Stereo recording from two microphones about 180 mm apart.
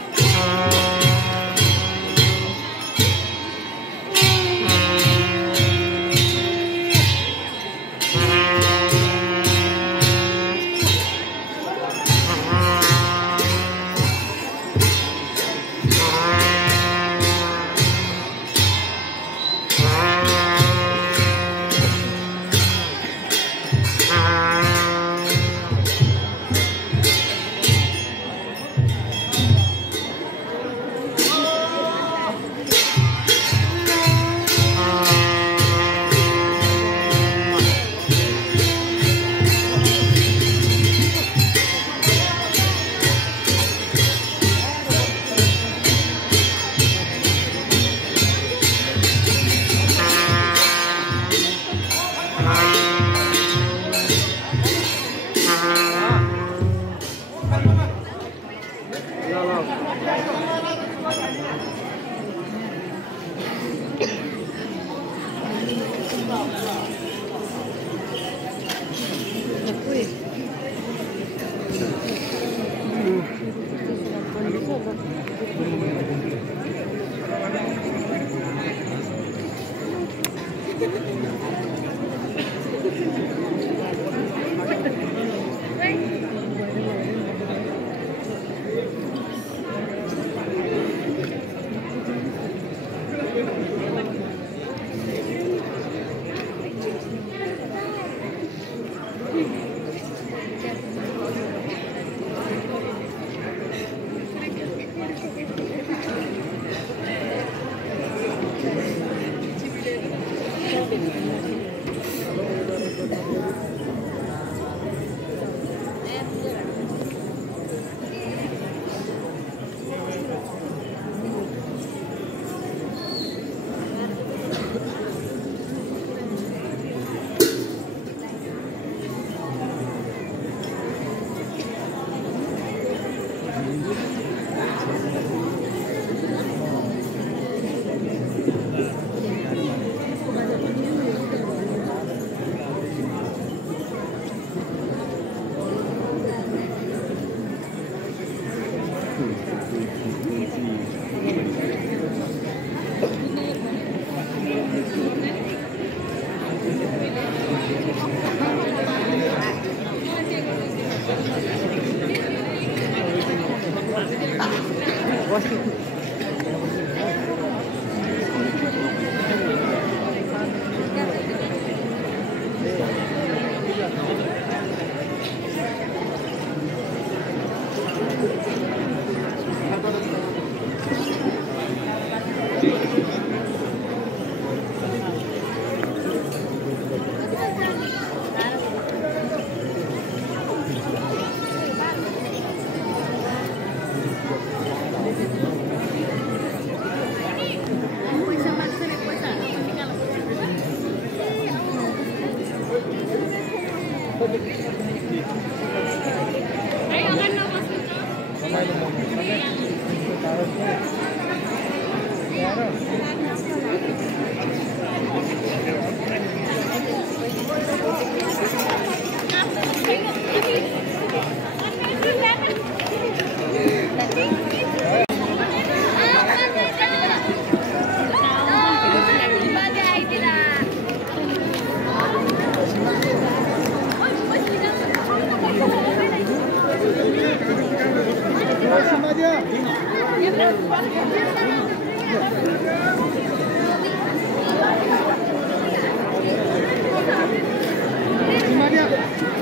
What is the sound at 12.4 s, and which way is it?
Music, 20° right (ahead or behind).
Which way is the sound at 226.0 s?
60° left (ahead or behind).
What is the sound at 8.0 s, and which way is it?
Music, 15° right (ahead or behind).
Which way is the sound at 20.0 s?
15° right (ahead or behind).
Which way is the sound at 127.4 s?
20° right (ahead or behind).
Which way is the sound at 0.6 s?
10° right (ahead or behind).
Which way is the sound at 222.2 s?
45° left (ahead or behind).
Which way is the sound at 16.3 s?
15° right (ahead or behind).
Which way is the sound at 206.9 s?
40° left (ahead or behind).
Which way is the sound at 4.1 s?
5° right (ahead or behind).